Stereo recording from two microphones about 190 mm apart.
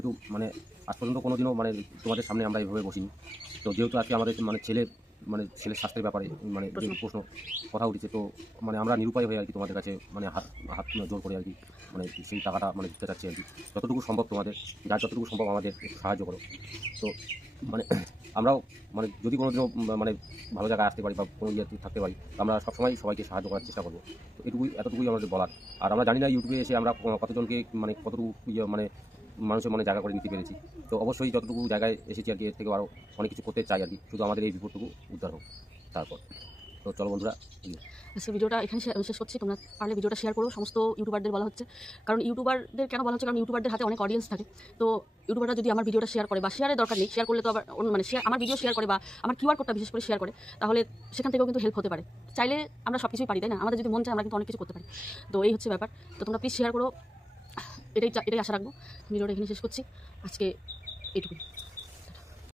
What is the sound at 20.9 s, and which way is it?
A man's voice, 15° right (ahead or behind).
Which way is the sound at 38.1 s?
5° left (ahead or behind).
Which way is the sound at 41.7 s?
5° left (ahead or behind).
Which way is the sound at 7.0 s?
15° right (ahead or behind).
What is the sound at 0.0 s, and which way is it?
Speech, 15° right (ahead or behind).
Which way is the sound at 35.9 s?
20° right (ahead or behind).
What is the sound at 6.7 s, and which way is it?
Speech, 10° left (ahead or behind).